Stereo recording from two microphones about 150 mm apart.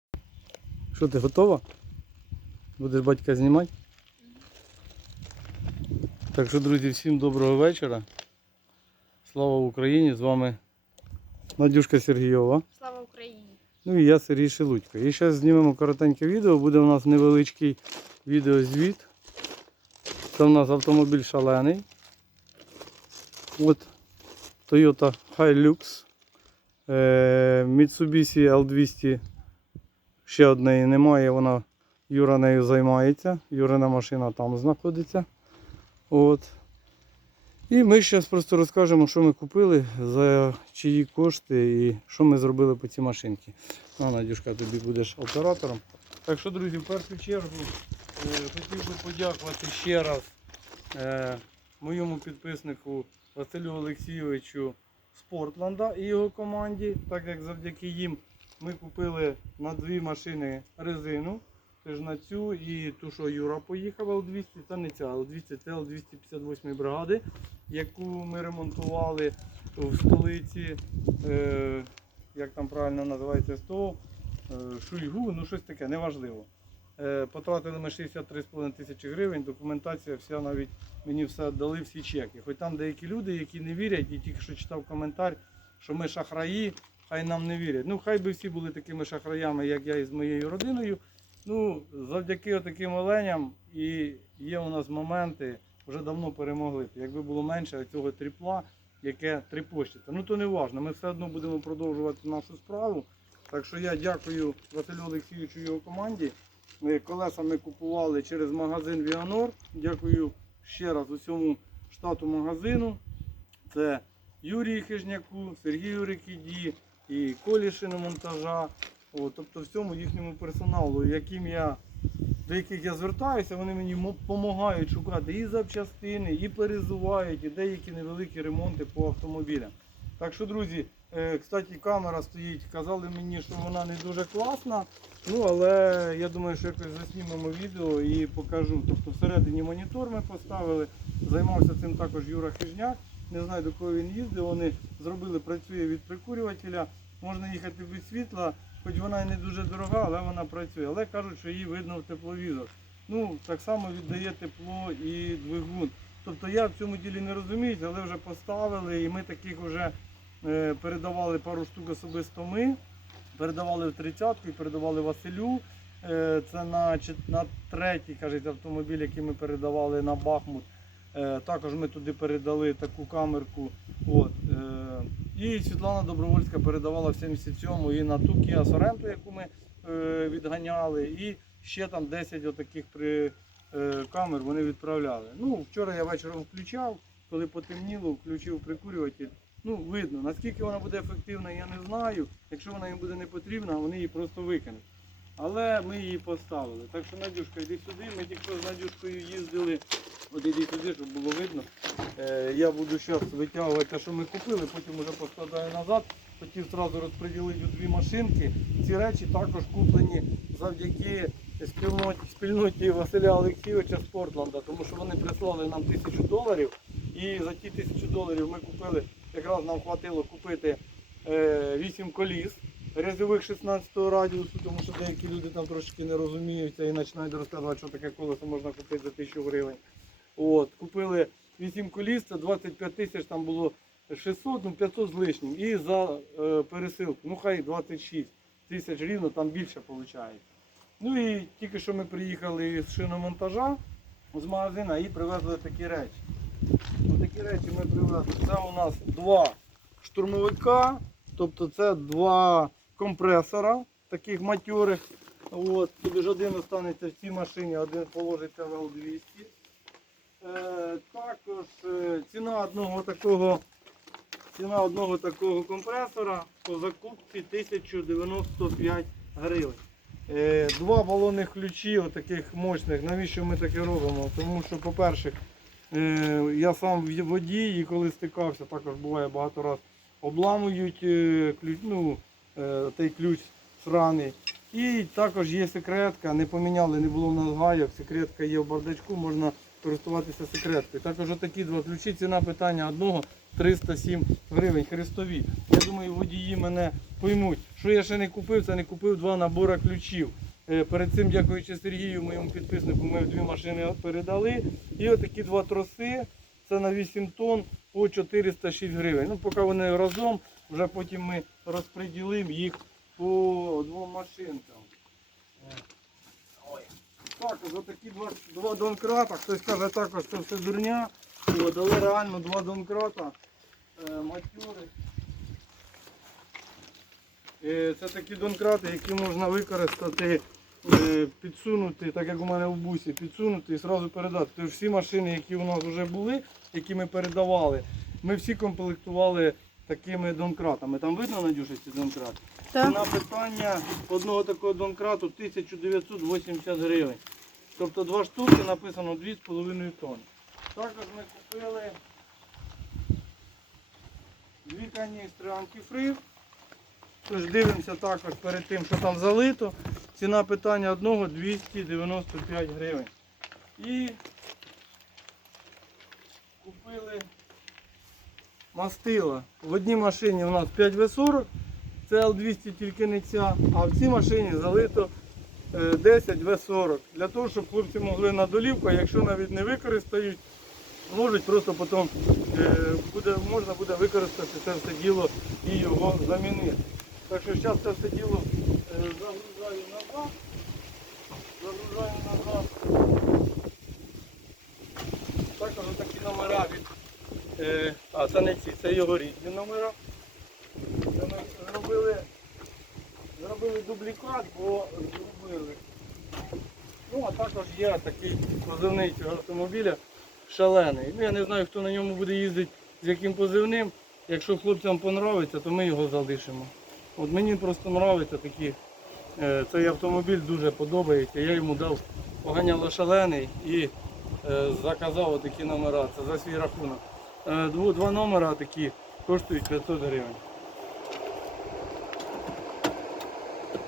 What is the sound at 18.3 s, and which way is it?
Crumpling, 5° right (ahead or behind).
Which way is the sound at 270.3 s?
5° right (ahead or behind).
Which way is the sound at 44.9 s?
50° right (ahead or behind).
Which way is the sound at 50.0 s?
15° right (ahead or behind).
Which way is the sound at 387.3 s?
10° right (ahead or behind).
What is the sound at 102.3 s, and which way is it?
Speech, 20° right (ahead or behind).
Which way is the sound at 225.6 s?
45° right (ahead or behind).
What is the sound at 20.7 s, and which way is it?
Crumpling, 15° right (ahead or behind).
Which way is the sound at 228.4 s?
Centre (ahead or behind).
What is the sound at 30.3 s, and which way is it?
Speech, centre (ahead or behind).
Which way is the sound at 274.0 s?
10° right (ahead or behind).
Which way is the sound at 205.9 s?
15° right (ahead or behind).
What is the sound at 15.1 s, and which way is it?
Speech, centre (ahead or behind).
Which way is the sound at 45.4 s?
25° right (ahead or behind).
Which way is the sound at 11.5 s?
70° right (ahead or behind).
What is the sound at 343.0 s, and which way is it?
Speech, 15° right (ahead or behind).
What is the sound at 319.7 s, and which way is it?
Speech, 20° right (ahead or behind).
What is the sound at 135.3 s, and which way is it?
Speech, 15° right (ahead or behind).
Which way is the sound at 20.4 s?
5° right (ahead or behind).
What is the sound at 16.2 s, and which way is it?
Speech, 15° right (ahead or behind).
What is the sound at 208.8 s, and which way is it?
Speech, 20° right (ahead or behind).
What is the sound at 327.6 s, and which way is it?
Speech, centre (ahead or behind).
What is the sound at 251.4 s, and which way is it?
Speech, 5° right (ahead or behind).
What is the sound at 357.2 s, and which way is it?
Speech, 15° right (ahead or behind).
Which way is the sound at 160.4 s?
10° right (ahead or behind).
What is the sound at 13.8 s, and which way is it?
Speech, 20° right (ahead or behind).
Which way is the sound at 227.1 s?
20° right (ahead or behind).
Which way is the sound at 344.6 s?
Centre (ahead or behind).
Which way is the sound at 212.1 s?
15° right (ahead or behind).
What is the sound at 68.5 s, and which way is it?
Speech, 10° right (ahead or behind).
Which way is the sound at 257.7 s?
10° right (ahead or behind).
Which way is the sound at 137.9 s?
15° right (ahead or behind).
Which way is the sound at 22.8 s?
20° right (ahead or behind).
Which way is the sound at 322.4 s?
10° right (ahead or behind).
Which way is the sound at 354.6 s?
10° right (ahead or behind).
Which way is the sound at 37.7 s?
30° right (ahead or behind).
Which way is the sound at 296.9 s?
Centre (ahead or behind).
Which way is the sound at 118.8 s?
20° right (ahead or behind).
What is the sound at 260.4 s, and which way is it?
Speech, centre (ahead or behind).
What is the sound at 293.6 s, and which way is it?
Speech, 5° right (ahead or behind).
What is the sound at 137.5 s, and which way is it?
Speech, 5° right (ahead or behind).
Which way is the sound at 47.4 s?
15° right (ahead or behind).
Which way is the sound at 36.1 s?
20° right (ahead or behind).